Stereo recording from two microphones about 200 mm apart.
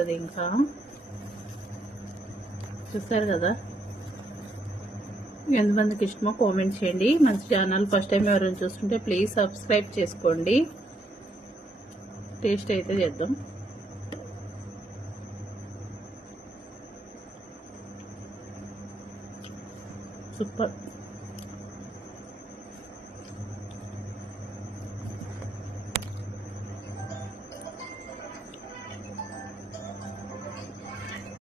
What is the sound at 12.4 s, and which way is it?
Speech, 35° left (ahead or behind).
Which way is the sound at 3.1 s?
35° left (ahead or behind).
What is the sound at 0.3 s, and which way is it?
Speech, 35° left (ahead or behind).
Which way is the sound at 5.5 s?
40° left (ahead or behind).